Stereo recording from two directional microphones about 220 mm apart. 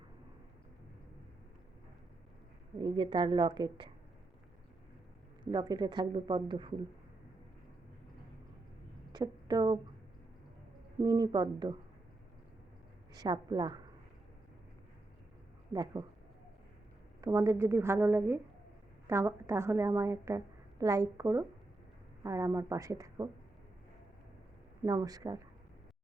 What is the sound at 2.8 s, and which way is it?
Speech, 25° right (ahead or behind).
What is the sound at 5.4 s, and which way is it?
Speech, 20° right (ahead or behind).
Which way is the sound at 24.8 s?
15° right (ahead or behind).